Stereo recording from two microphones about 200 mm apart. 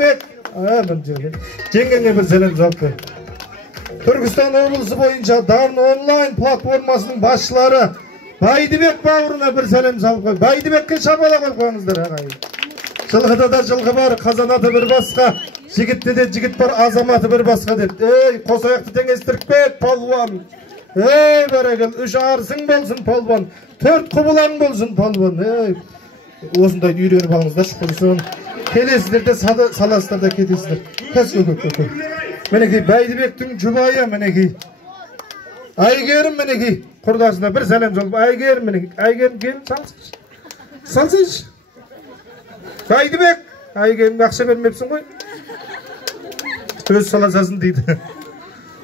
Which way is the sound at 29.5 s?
40° left (ahead or behind).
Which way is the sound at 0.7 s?
45° left (ahead or behind).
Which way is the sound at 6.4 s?
40° left (ahead or behind).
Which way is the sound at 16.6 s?
40° left (ahead or behind).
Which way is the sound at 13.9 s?
40° left (ahead or behind).